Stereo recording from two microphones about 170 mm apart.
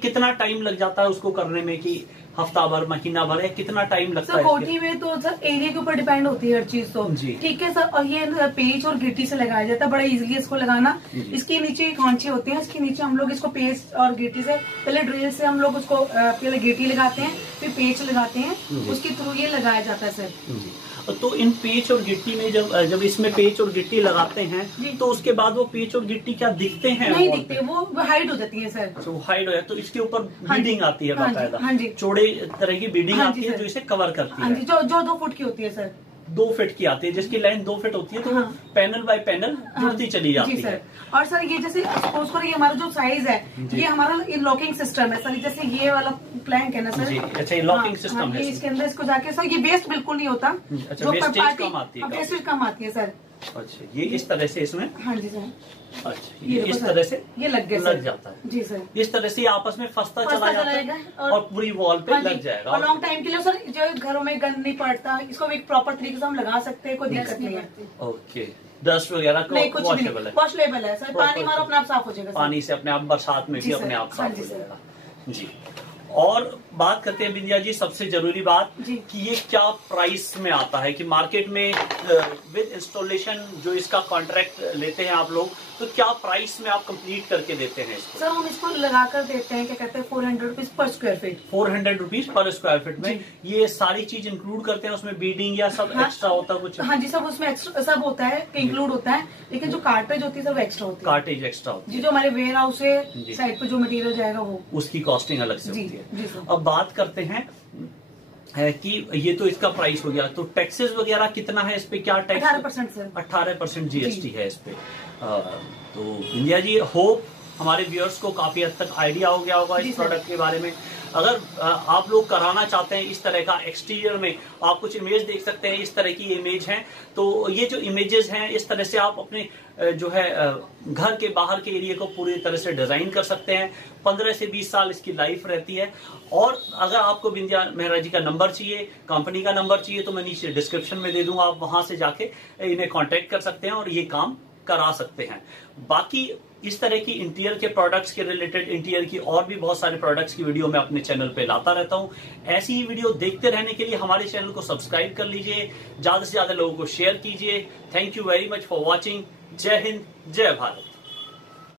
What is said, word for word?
कितना टाइम लग जाता है उसको करने में, कि हफ्ता भर, महीना भर है, कितना टाइम लगता है? कोठी में तो सर एरिया के ऊपर डिपेंड होती है हर चीज तो, ठीक है सर। और ये पेज और गिट्टी से लगाया जाता है, बड़ा इजीली इसको लगाना। इसके नीचे खांचे होते हैं, इसके नीचे हम लोग इसको पेज और गिट्टी से, पहले ड्रिल से हम लोग उसको पहले गिट्टी लगाते हैं, फिर पेज लगाते हैं, उसके थ्रू ये लगाया जाता है सर। तो इन पेच और गिट्टी में जब जब इसमें पेच और गिट्टी लगाते हैं तो उसके बाद वो पेच और गिट्टी क्या दिखते हैं? नहीं दिखते, वो हाइड हो जाती है सर। तो हाइड हो जाए तो इसके ऊपर बीडिंग आती है बाकायदा, चौड़े तरह की बीडिंग आती है जो इसे कवर करती है, जो जो दो फुट की होती है सर। दो फीट की आती है, जिसकी लाइन दो फीट होती है, तो हाँ। पैनल बाय पैनल जुड़ती चली जाती है। और सर ये जैसे सपोज करो ये हमारा जो साइज है, ये हमारा लॉकिंग सिस्टम है सर। जैसे ये वाला प्लैंक है ना सर, अच्छा ये लॉकिंग हाँ, सिस्टम हाँ, है। इसके अंदर इसको जाके सर ये वेस्ट बिल्कुल नहीं होता, अच्छा वेस्टेज कम आती है, वेस्टेज कम आती है सर। अच्छा ये इस तरह से इसमें, हाँ जी सर, अच्छा ये इस तरह से ये लग गया लग जाता है जी सर। इस तरह से आपस में फंसता चला जाता है और, और पूरी वॉल पे हाँ लग जाएगा। और लॉन्ग टाइम के लिए सर जो घरों में गंद नहीं पड़ता, इसको एक प्रॉपर तरीके से हम लगा सकते हैं, कोई दिक्कत नहीं है। ओके, डस्ट वगैरह को वॉशेबल है, वॉशेबल है सर, पानी मारो अपने आप साफ हो जाएगा, पानी से अपने आप, बरसात में भी अपने आप साफ हो जाएगा जी। और बात करते हैं बिंदिया जी, सबसे जरूरी बात कि ये क्या प्राइस में आता है, कि मार्केट में विद इंस्टॉलेशन जो इसका कॉन्ट्रैक्ट लेते हैं आप लोग, तो क्या प्राइस में आप कंप्लीट करके देते हैं इसको? सर हम इसको लगा कर देते हैं, क्या कहते हैं, four hundred rupees per square feet. Four hundred rupees per square feet में ये सारी चीज इंक्लूड करते हैं? उसमें बीडिंग या सब हाँ, एक्स्ट्रा होता है कुछ? हाँ जी, सब उसमें एक्स्ट्रा सब होता है, इंक्लूड होता है, लेकिन जो कार्टेज होती है सब एक्स्ट्रा होती है। कार्टेज एक्स्ट्रा होती है जी, जो हमारे वेयर हाउस है साइड पे जो मटेरियल जाएगा वो, उसकी कॉस्टिंग अलग से होती है। अब बात करते हैं है कि ये तो इसका प्राइस हो गया, तो टैक्सेस वगैरह कितना है इस पे? क्या टैक्स? अठारह परसेंट सर, अठारह परसेंट जीएसटी है इस पे। आ, तो बिंदिया जी, होप हमारे व्यूअर्स को काफी हद तक आइडिया हो गया होगा इस प्रोडक्ट के बारे में। अगर आ, आप लोग कराना चाहते हैं इस तरह का एक्सटीरियर में, आप कुछ इमेज देख सकते हैं, इस तरह की इमेज हैं, तो ये जो इमेजेस हैं इस तरह से आप अपने जो है घर के बाहर के एरिया को पूरी तरह से डिजाइन कर सकते हैं। पंद्रह से बीस साल इसकी लाइफ रहती है। और अगर आपको बिंदिया मेहरा जी का नंबर चाहिए, कंपनी का नंबर चाहिए, तो मैं नीचे डिस्क्रिप्शन में दे दूंगा, आप वहां से जाके इन्हें कांटेक्ट कर सकते हैं और ये काम करा सकते हैं। बाकी इस तरह की इंटीरियर के प्रोडक्ट्स के रिलेटेड, इंटीरियर की और भी बहुत सारे प्रोडक्ट्स की वीडियो मैं अपने चैनल पे लाता रहता हूं। ऐसी ही वीडियो देखते रहने के लिए हमारे चैनल को सब्सक्राइब कर लीजिए, ज्यादा से ज्यादा लोगों को शेयर कीजिए। Thank you very much for watching. जय हिंद, जय भारत।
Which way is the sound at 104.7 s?
15° left (ahead or behind).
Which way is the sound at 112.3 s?
10° right (ahead or behind).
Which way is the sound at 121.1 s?
15° left (ahead or behind).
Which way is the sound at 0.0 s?
15° left (ahead or behind).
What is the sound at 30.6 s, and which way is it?
Speech, 15° left (ahead or behind).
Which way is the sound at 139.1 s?
15° left (ahead or behind).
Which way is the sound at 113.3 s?
15° left (ahead or behind).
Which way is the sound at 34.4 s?
10° right (ahead or behind).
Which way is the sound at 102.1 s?
10° right (ahead or behind).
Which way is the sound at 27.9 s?
10° right (ahead or behind).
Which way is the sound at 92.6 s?
15° left (ahead or behind).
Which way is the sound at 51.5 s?
10° right (ahead or behind).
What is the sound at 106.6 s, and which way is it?
Speech, 20° left (ahead or behind).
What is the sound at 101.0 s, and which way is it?
A man's voice, 15° left (ahead or behind).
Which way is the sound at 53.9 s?
15° left (ahead or behind).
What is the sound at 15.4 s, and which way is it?
Speech, 15° right (ahead or behind).